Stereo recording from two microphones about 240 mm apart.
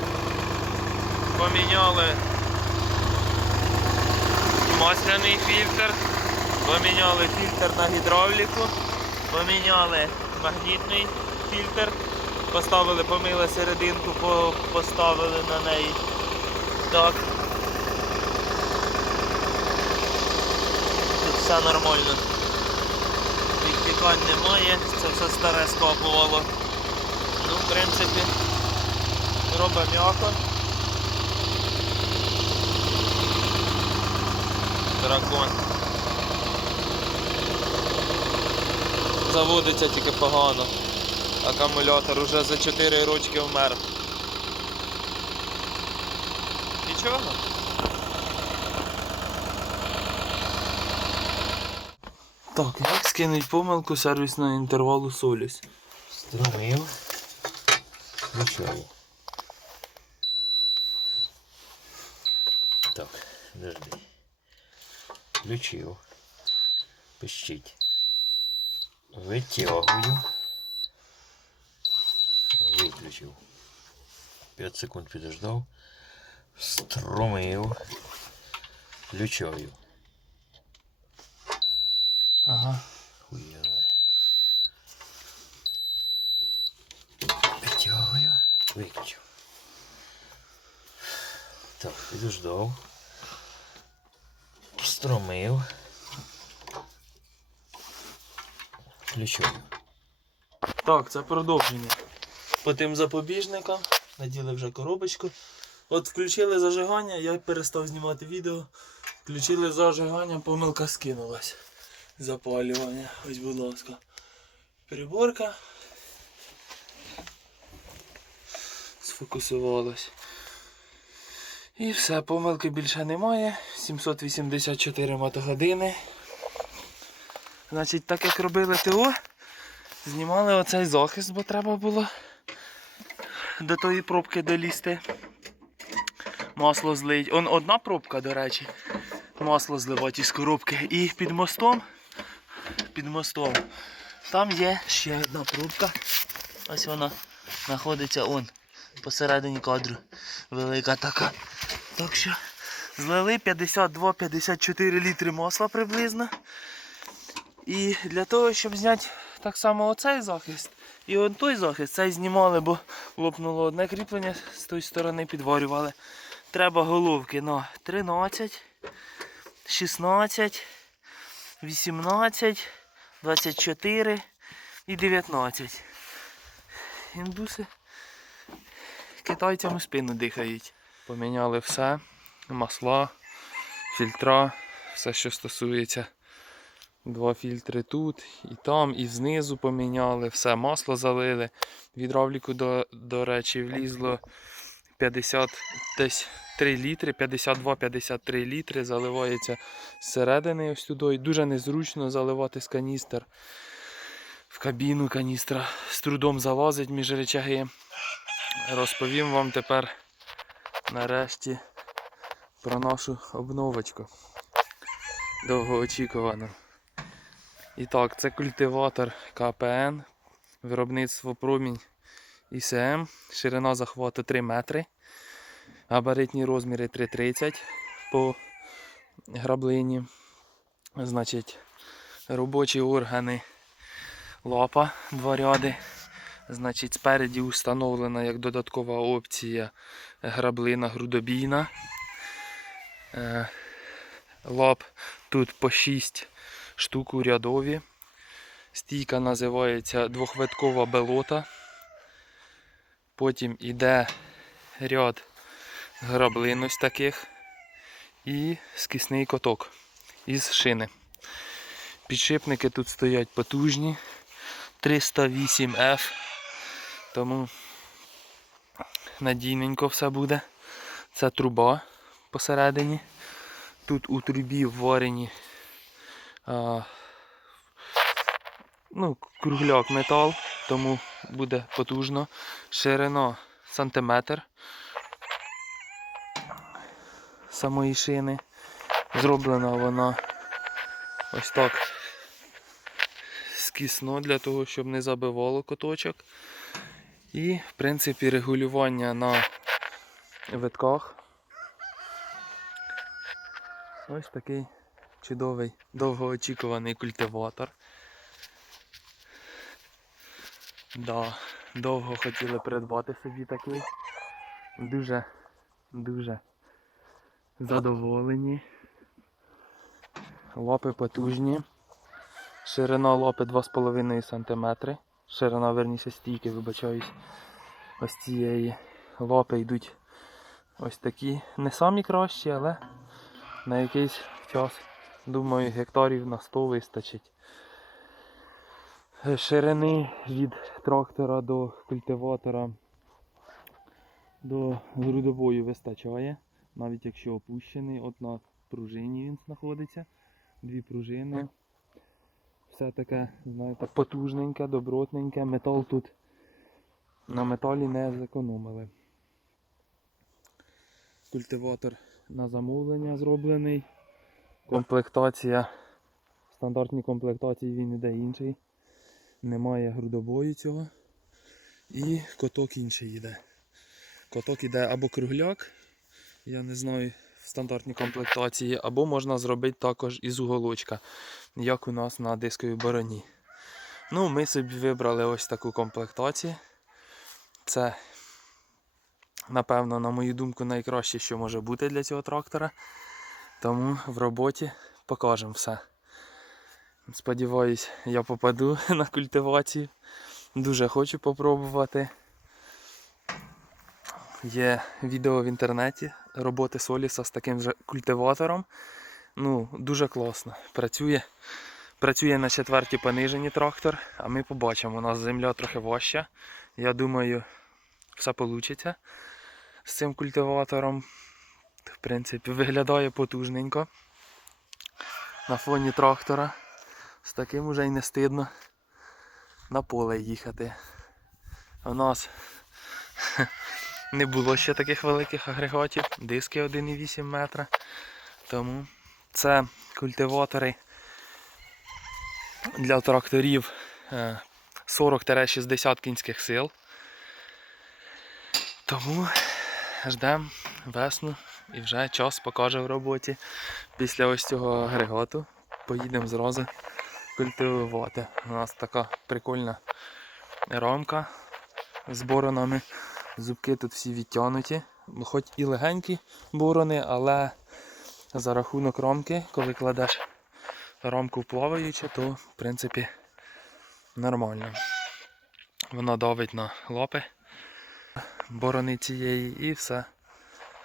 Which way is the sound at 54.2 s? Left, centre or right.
Centre.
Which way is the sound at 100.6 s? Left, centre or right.
Centre.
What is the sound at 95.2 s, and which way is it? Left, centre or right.
Speech, centre.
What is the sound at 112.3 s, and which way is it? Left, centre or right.
Speech, centre.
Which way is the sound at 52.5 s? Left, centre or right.
Centre.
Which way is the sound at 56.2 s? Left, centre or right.
Centre.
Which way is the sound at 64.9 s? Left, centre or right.
Centre.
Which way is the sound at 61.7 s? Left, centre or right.
Centre.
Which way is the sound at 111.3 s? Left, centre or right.
Centre.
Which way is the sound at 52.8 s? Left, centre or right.
Centre.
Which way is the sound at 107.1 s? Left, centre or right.
Right.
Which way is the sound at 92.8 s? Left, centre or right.
Centre.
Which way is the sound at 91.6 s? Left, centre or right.
Centre.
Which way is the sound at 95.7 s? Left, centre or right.
Centre.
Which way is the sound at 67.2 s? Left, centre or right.
Centre.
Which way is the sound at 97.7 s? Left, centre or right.
Centre.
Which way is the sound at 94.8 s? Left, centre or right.
Centre.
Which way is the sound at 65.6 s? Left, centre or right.
Centre.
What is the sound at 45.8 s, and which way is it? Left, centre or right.
Vehicle, centre.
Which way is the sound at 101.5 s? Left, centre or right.
Centre.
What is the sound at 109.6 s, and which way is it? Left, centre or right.
Speech, centre.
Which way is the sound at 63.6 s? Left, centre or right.
Centre.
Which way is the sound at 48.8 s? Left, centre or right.
Centre.